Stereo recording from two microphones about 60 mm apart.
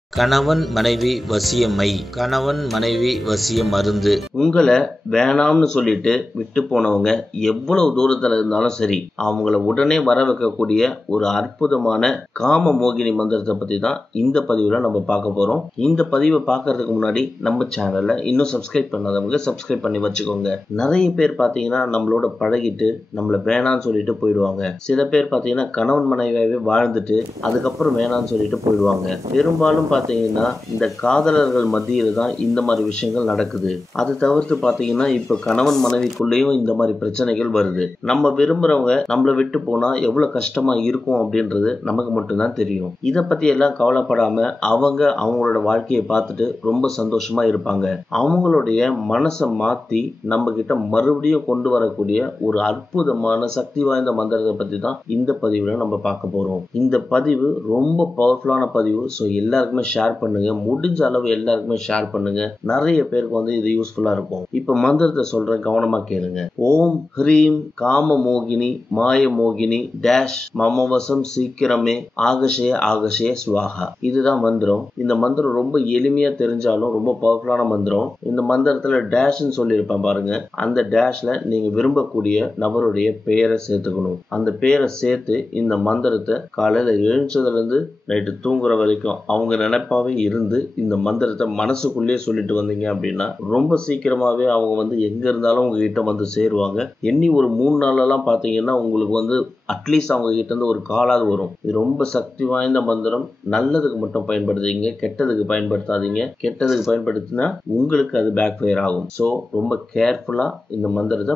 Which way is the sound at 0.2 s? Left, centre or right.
Centre.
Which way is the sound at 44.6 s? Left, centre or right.
Centre.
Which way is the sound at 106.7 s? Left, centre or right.
Centre.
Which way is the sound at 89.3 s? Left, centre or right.
Centre.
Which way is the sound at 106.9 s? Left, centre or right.
Centre.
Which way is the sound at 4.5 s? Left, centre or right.
Centre.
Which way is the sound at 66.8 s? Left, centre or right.
Centre.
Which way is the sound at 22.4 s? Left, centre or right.
Centre.